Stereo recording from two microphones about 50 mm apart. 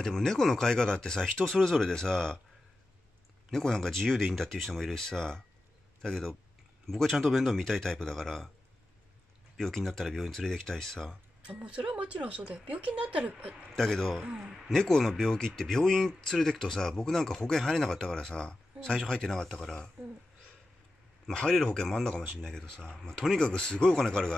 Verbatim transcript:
でも猫の飼い方ってさ、人それぞれでさ、猫なんか自由でいいんだっていう人もいるしさ、だけど僕はちゃんと面倒見たいタイプだから、病気になったら病院連れて行きたいしさ。あ、もうそれはもちろんそうだよ。病気になったらだけど、うん、猫の病気って病院連れてくとさ、僕なんか保険入れなかったからさ、うん、最初入ってなかったから、うん、まあ入れる保険もあんのかもしれないけどさ、まあ、とにかくすごいお金かかるから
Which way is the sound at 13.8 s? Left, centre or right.
Centre.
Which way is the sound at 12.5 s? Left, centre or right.
Right.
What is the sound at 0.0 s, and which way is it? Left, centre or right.
Speech, centre.